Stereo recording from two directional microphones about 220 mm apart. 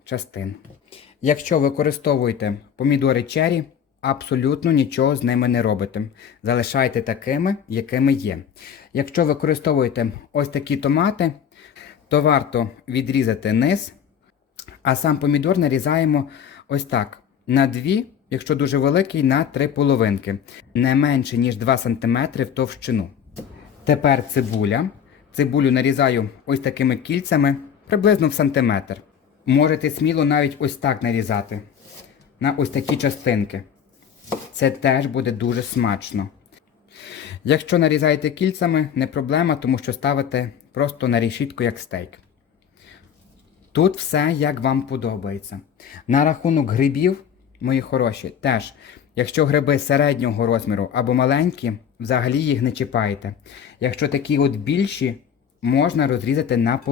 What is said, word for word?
частин. Якщо використовуєте помідори чері, абсолютно нічого з ними не робите. Залишайте такими, якими є. Якщо використовуєте ось такі томати, то варто відрізати низ, а сам помідор нарізаємо ось так, на дві, якщо дуже великий, на три половинки. Не менше, ніж два сантиметри в товщину. Тепер цибуля. Цибулю нарізаю ось такими кільцями, приблизно в сантиметр. Можете сміло навіть ось так нарізати, на ось такі частинки. Це теж буде дуже смачно. Якщо нарізаєте кільцями, не проблема, тому що ставите просто на решітку, як стейк. Тут все, як вам подобається. На рахунок грибів, мої хороші, теж, якщо гриби середнього розміру або маленькі, взагалі їх не чіпайте. Якщо такі от більші, можна розрізати на половину.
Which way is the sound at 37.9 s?
50° left (ahead or behind).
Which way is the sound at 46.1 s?
35° left (ahead or behind).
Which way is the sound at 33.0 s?
55° left (ahead or behind).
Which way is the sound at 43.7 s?
50° left (ahead or behind).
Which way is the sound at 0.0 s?
50° left (ahead or behind).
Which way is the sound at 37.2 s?
55° left (ahead or behind).